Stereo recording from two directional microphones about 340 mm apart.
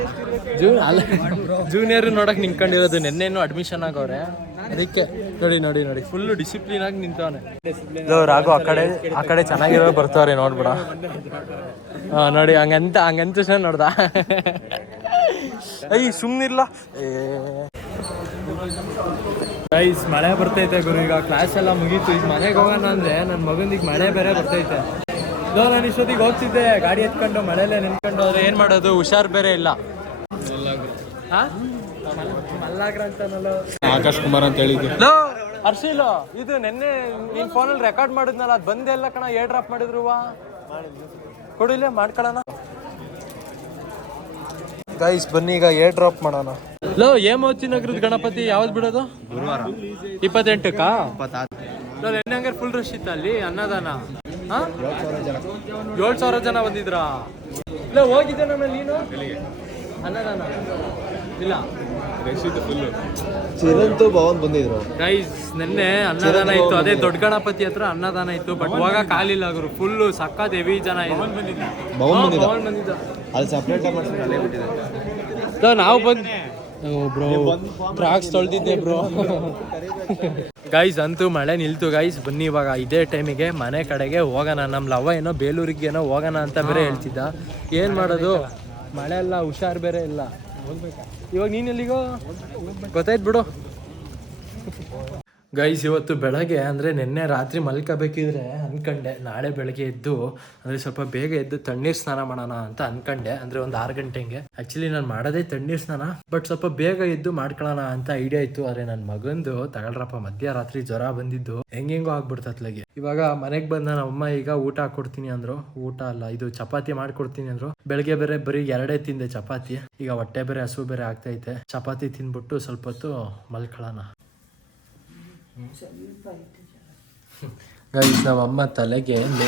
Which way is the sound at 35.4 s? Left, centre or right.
Centre.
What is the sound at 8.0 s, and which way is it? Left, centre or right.
A man's voice, centre.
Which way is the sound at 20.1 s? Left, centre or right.
Centre.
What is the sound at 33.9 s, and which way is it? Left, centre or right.
A man's voice, centre.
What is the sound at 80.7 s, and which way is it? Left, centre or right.
A man's voice, centre.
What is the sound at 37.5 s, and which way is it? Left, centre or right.
A man's voice, left.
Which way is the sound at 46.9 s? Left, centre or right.
Centre.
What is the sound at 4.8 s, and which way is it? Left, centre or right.
A man's voice, centre.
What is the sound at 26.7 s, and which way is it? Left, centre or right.
A man's voice, left.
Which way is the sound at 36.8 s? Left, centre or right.
Left.